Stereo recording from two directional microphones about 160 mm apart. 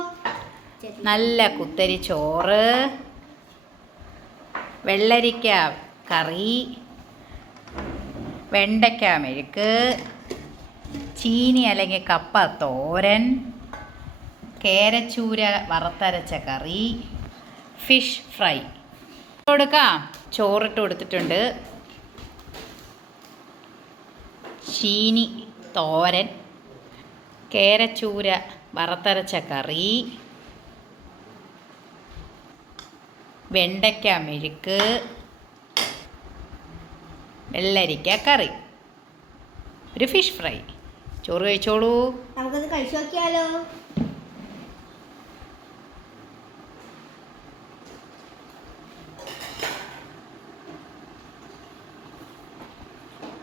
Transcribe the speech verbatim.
നല്ല കുത്തരി ചോറ്, വെള്ളരിക്ക കറി, വെണ്ടയ്ക്ക മെഴുക്ക്, ചീനി അല്ലെങ്കിൽ കപ്പ തോരൻ, കേരച്ചൂര വറുത്തരച്ച കറി, ഫിഷ് ഫ്രൈ. കൊടുക്കാം. ചോറിട്ട് കൊടുത്തിട്ടുണ്ട്. ചീനി തോരൻ, കേരച്ചൂര വറുത്തരച്ച കറി, വെണ്ടയ്ക്ക മെഴുക്ക്, വെള്ളരിക്ക കറി, ഒരു ഫിഷ് ഫ്രൈ. ചോറ് കഴിച്ചോളൂ. നമുക്കത് കഴിച്ചു നോക്കിയാലോ?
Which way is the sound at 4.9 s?
5° left (ahead or behind).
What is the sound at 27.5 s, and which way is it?
A man's voice, 5° left (ahead or behind).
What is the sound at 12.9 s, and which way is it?
A woman's voice, 5° left (ahead or behind).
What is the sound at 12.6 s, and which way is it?
Speech, 15° right (ahead or behind).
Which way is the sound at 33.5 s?
5° left (ahead or behind).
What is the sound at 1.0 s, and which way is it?
A woman's voice, 5° left (ahead or behind).